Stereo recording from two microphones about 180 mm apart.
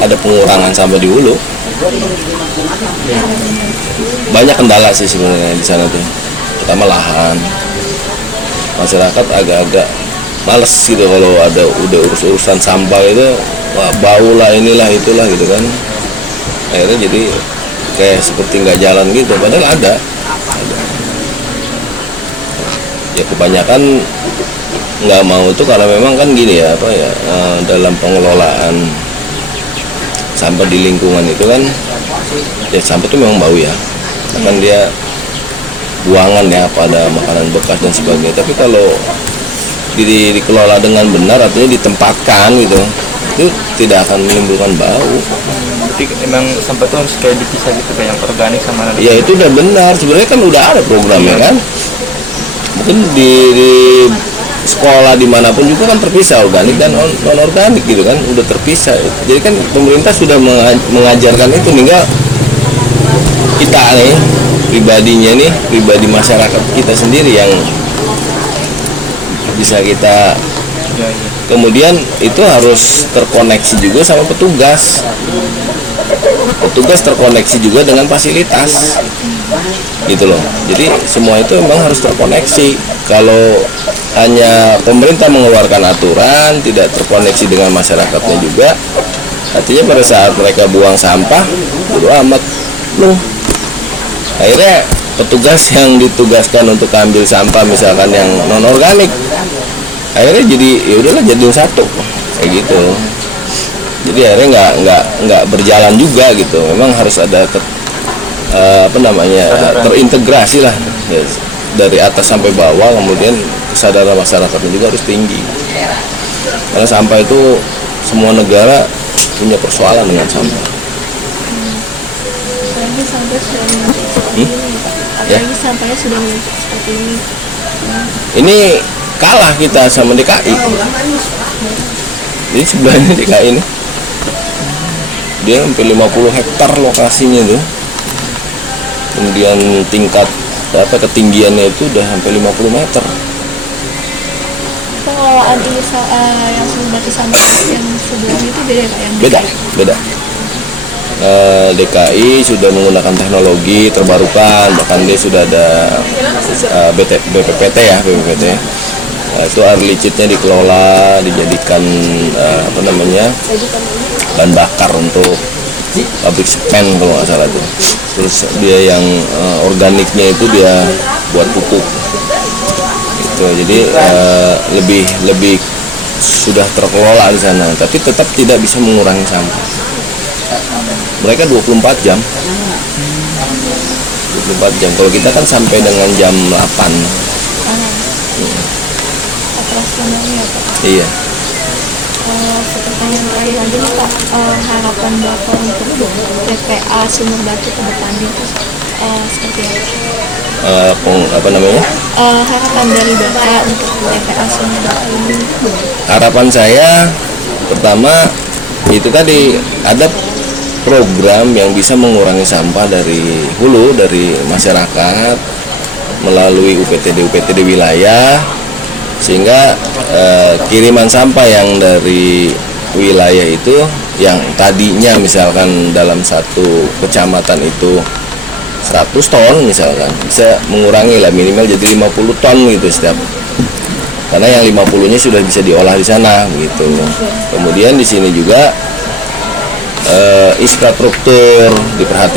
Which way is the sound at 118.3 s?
40° right (ahead or behind).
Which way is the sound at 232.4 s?
40° right (ahead or behind).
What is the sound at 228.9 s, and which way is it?
Speech, 45° right (ahead or behind).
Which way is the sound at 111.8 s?
40° right (ahead or behind).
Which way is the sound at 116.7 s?
40° right (ahead or behind).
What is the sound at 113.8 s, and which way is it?
Speech, 40° right (ahead or behind).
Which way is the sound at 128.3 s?
40° right (ahead or behind).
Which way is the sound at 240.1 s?
40° right (ahead or behind).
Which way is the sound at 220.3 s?
40° right (ahead or behind).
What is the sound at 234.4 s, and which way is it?
Speech, 45° right (ahead or behind).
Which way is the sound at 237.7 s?
40° right (ahead or behind).